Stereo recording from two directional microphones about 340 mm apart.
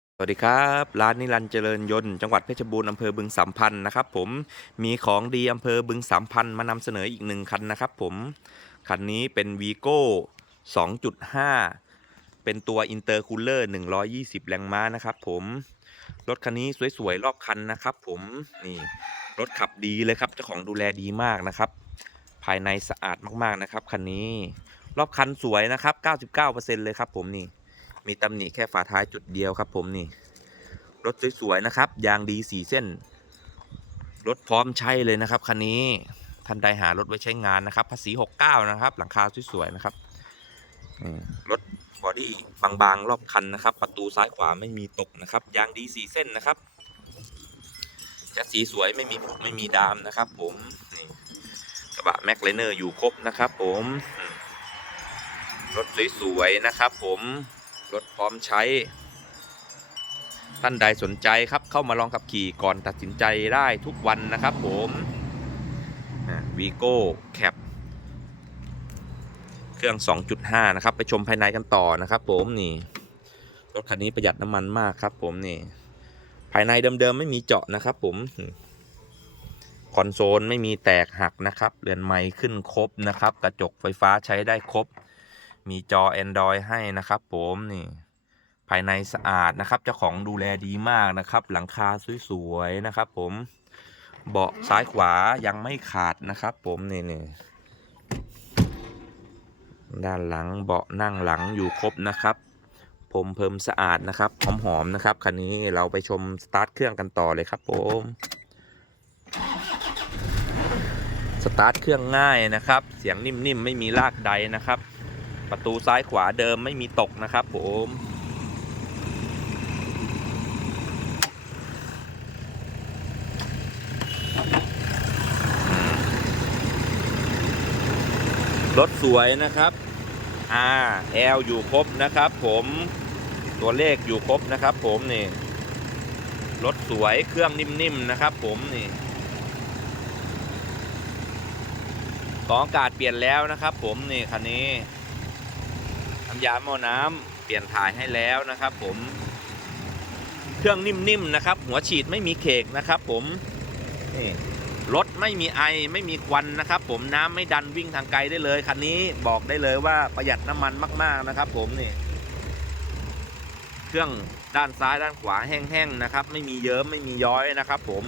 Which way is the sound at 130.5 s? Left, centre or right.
Centre.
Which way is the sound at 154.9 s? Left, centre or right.
Centre.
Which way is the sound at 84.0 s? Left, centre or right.
Centre.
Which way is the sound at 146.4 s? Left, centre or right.
Centre.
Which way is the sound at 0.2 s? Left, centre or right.
Centre.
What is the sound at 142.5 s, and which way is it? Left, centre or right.
Speech, centre.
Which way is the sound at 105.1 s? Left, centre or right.
Centre.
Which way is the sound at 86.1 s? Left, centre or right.
Centre.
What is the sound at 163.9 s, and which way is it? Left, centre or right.
Speech, centre.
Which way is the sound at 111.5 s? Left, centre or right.
Centre.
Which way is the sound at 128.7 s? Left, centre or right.
Centre.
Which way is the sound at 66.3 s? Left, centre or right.
Centre.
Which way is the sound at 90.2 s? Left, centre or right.
Centre.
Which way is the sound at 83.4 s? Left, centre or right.
Centre.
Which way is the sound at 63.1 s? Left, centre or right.
Centre.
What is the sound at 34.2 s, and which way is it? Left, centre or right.
Speech, centre.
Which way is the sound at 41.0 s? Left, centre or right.
Centre.